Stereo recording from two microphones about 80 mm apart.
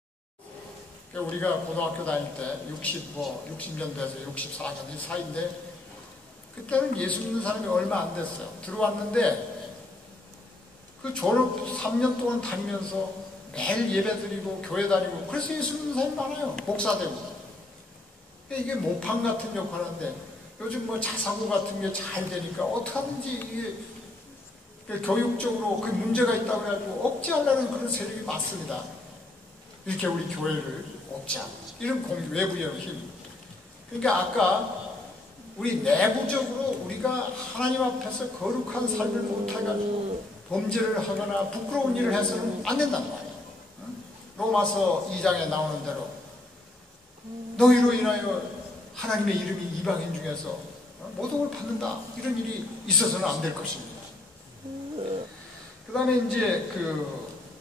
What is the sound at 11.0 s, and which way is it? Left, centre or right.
Speech, centre.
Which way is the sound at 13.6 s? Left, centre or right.
Centre.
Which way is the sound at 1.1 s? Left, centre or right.
Centre.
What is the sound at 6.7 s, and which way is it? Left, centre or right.
Speech, centre.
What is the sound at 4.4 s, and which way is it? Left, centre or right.
Speech, centre.